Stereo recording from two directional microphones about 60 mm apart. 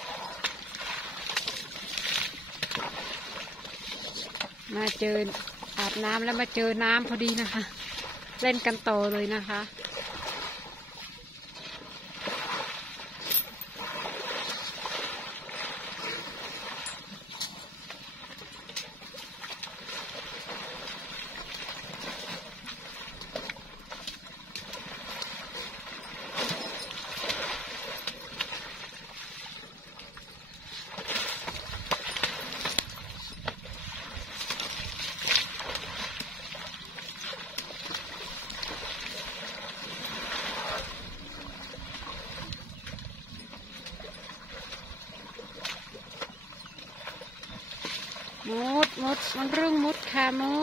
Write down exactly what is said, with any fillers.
มาเจออาบน้ำแล้วมาเจอน้ำพอดีนะคะเล่นกันต่อเลยนะคะมดมดมันเรื่องมดค่ะมด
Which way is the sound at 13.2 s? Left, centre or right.
Left.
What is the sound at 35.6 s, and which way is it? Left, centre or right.
Clip-clop, centre.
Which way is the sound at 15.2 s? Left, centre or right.
Left.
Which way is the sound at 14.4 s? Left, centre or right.
Centre.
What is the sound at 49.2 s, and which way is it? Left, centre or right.
Speech, centre.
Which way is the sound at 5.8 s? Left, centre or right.
Centre.